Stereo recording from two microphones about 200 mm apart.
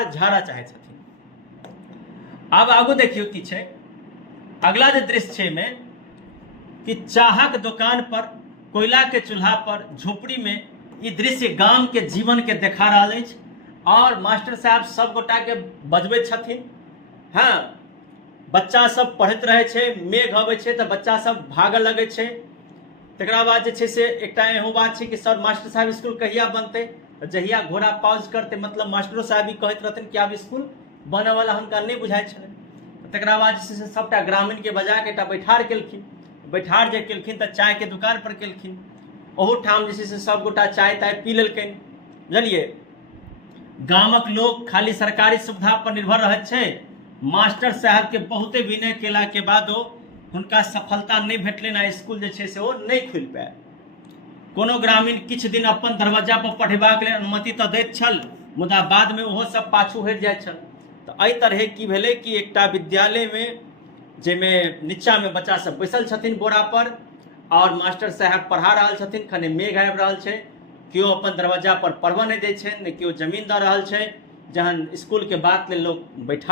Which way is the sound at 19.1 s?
50° left (ahead or behind).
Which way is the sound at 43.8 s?
50° left (ahead or behind).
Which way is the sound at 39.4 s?
50° left (ahead or behind).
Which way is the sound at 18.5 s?
55° left (ahead or behind).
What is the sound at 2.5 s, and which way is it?
A man's voice, 50° left (ahead or behind).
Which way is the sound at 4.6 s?
45° left (ahead or behind).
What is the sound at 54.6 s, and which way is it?
A man's voice, 50° left (ahead or behind).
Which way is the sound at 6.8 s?
45° left (ahead or behind).